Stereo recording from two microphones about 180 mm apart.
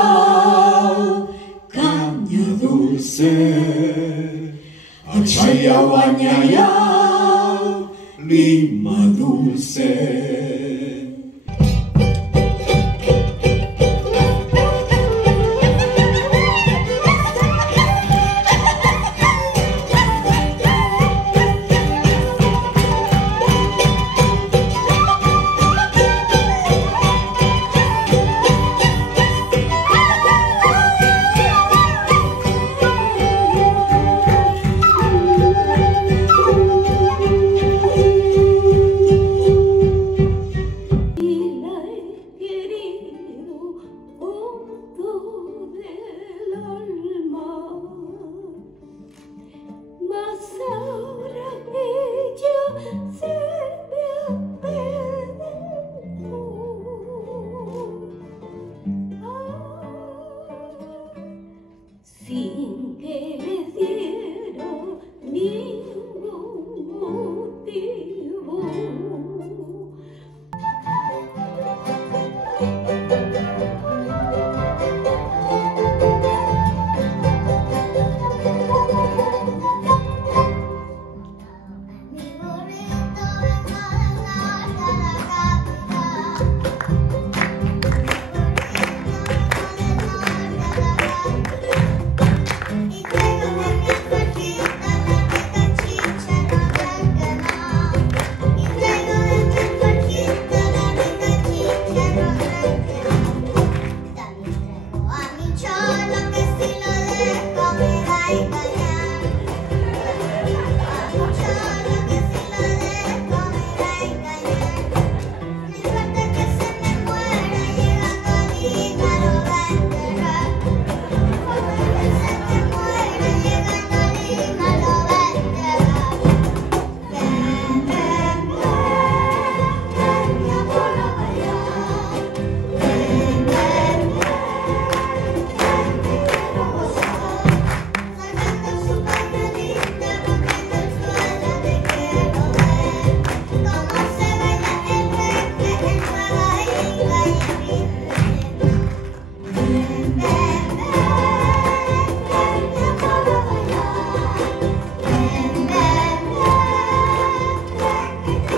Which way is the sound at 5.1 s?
40° left (ahead or behind).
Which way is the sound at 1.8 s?
40° left (ahead or behind).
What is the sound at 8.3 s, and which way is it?
A capella, 40° left (ahead or behind).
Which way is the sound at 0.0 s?
35° left (ahead or behind).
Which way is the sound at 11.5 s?
40° left (ahead or behind).